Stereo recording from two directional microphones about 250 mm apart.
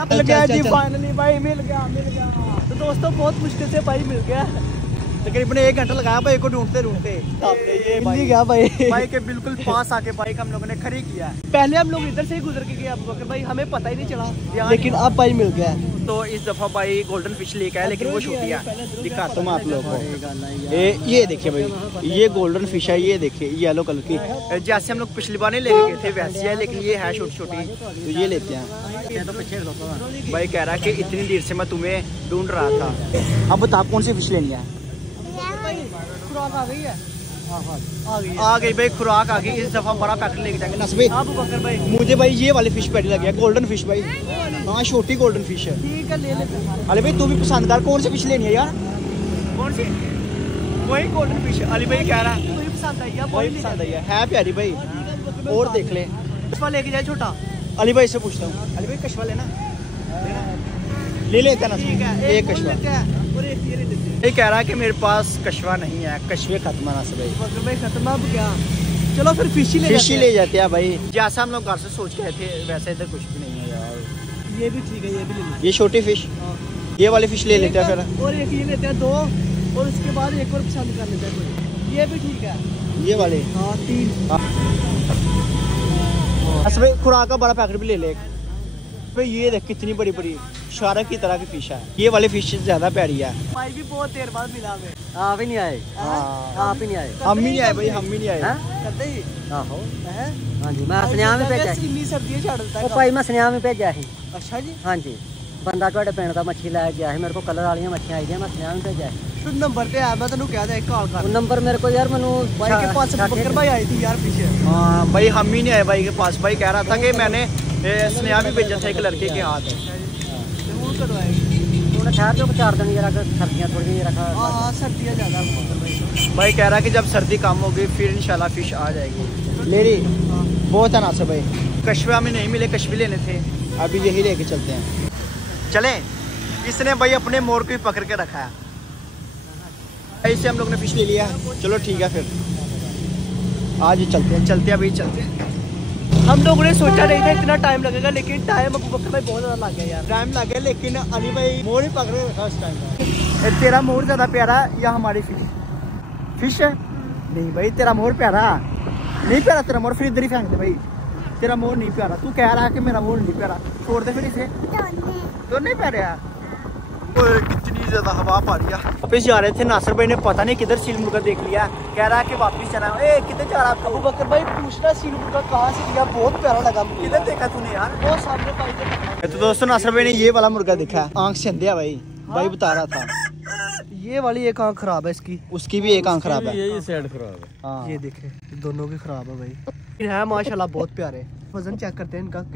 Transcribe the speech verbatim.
मिल गया जी फाइनली भाई, मिल गया मिल गया। तो दोस्तों बहुत मुश्किल से भाई मिल गया, तकरीबन एक घंटा लगाया भाई को ढूंढते ढूंढते। ये भाई गया भाई भाई के बिल्कुल पास आके बाइक हम लोगों ने खड़ी किया है। पहले हम लोग इधर से ही गुजर के गए अब भाई, हमें पता ही नहीं चला, लेकिन अब भाई मिल गया। तो इस दफा भाई गोल्डन फिश लेके आया, लेकिन वो छोटी है, दिखाता हूँ आप लोगों को। ये ये देखिए भाई, ये गोल्डन फिश है, ये देखिए येलो कलर की। जैसे हम लोग पिछली बार नहीं लेके गए थे वैसी है, लेकिन ये है छोटी छोटी, तो ये लेते हैं। तो भाई कह रहा है कि इतनी देर से मैं तुम्हें ढूंढ रहा था। अब बता कौन सी फिश लेनी है? खुराक आ गई है, आ गई आ गई भाई खुराक आ गई। इस दफा बड़ा पैकेट लेके जाएंगे नस्बे। अबू बकर भाई मुझे भाई ये वाली फिश पैकेट लगी है, गोल्डन फिश भाई। हाँ छोटी गोल्डन फिश है, ठीक है ले लेते हैं। अली भाई तू भी पसंद कर, कौन सी फिश लेनी है यार? कौन सी? वही गोल्डन फिश। अली भाई कह रहा है वही पसंद आई है, वही पसंद आई है, है प्यारी भाई। और देख ले, कछुआ लेके जाए छोटा। अली भाई से पूछता हूँ, अली भाई कछुआ लेना ले लेते हैं ना, एक कछुआ। ये कह रहा है कि मेरे पास कछुआ नहीं है, कछुए खत्म है ना भाई, खत्म। अब क्या, चलो फिर फिश ही ले फिश ही ले जाते हैं भाई। जैसा हम लोग घर से सोच के आए थे वैसे इधर कुछ भी नहीं है यार। ये भी ठीक है, ये भी ले लेते। ये छोटी फिश, ये वाली फिश ले लेते हैं फिर। और एक ये लेते हैं दो, और उसके बाद एक और पसंद कर लेते हैं। ये भी ठीक है, ये वाले। हाँ तीन। अच्छा खुराक का बड़ा पैकेट भी ले ले भाई। ये देख कितनी बड़ी बड़ी शार्क की तरह की फिश है, ये वाली फिश ज्यादा प्यारी है भाई। भी बहुत देर बाद मिला हमें, आप ही नहीं आए। आप ही नहीं आए, हम ही नहीं आए भाई, हम ही नहीं आए। करते ही आहो हां जी, मैं स्नेहा में भेजा है, इतनी सब्जी छाड़ देता है ओ भाई, मैं स्नेहा में भेजा है। अच्छा जी, हां जी, बंदा ਤੁਹਾਡੇ ਪਿੰਡ ਦਾ ਮੱਛੀ ਲੈ ਗਿਆ ਹੈ, ਮੇਰੇ ਕੋਲ ਕਲਰ ਵਾਲੀਆਂ ਮੱਛੀਆਂ ਆਈਆਂ, मैं स्नेहा में भेजा है। तो नंबर पे आया, मैं तेनू कह दे कॉल कर। नंबर मेरे को यार मनु भाई के पास बकर भाई आई थी यार पीछे। हां भाई हम ही नहीं आए भाई के पास। भाई कह रहा था कि मैंने स्नेहा भी भेजा था एक लड़के के हाथ। चार दिन जरा सर्दियाँ थोड़ी रखा। हाँ सर्दियाँ ज़्यादा भाई कह रहा है कि जब सर्दी कम होगी फिर इंशाल्लाह फिश आ जाएगी। ले रही बहुत है नासर भाई, कछुआ में नहीं मिले, कछुए लेने थे, अभी यही लेके चलते हैं। चले, इसने भाई अपने मोर को ही पकड़ के रखा है। ऐसे हम लोग ने फिश ले लिया, चलो ठीक है फिर आज चलते हैं। चलते हैं अभी चलते हैं। हम लोगों ने सोचा नहीं था इतना टाइम लगेगा, लेकिन टाइम अबू बकर भाई बहुत ज्यादा लग गया यार। टाइम लग गया, लेकिन अली भाई मोर ही पकड़ के रखा उस टाइम। तेरा मोर ज्यादा प्यारा या हमारी फिश? फिश है नहीं भाई, तेरा मोर प्यारा नहीं, प्यारा तेरा मोर, फिर इधर ही फेंक दे भाई। तेरा मोर नहीं प्यारा, तू कह रहा है कि मेरा मोर नहीं प्यारा, छोड़ दे फिर इसे। तो नहीं प्यारे यार, कितनी ज्यादा हवा पा रही है। वापिस जा रहे थे, नासिर भाई ने पता नहीं किधर सील मुर्गा देख लिया, कह रहा है कि वापिस जाना है। किधर जा रहा है अबू बकर भाई? पूछना सील मुर्गा कहाँ से दिया, बहुत प्यारा लगा मुझे। किधर देखा तूने यार? वो सामने पाई। तो दोस्तों नासिर भाई ने ये वाला मुर्गा देखा, आंख से अंधे भाई। हाँ? भाई बता रहा था ये वाली एक आंख खराब है इसकी, उसकी भी एक आंख खराब है, ये साइड खराब है। हाँ। ये देखे दोनों की खराब है भाई, है माशाल्लाह बहुत प्यारे। वजन चेक करते हैं इनका।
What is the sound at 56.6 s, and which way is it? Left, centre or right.
Speech, centre.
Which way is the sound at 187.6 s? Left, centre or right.
Right.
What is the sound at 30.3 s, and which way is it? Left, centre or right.
Speech, centre.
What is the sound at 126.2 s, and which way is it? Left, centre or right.
Speech, centre.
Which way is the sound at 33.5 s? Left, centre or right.
Centre.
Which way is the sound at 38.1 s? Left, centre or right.
Centre.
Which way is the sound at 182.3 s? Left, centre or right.
Centre.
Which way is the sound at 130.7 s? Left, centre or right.
Centre.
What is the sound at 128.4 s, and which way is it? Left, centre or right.
Speech, centre.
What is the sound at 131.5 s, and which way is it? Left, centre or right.
Speech, centre.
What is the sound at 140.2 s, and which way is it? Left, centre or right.
Speech, centre.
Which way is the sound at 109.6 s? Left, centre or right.
Centre.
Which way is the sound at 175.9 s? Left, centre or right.
Centre.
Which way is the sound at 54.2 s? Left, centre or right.
Centre.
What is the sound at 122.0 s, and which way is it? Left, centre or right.
Speech, centre.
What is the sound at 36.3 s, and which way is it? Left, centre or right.
Speech, centre.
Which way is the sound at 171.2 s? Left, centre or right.
Centre.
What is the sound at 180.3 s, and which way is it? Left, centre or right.
A man's voice, centre.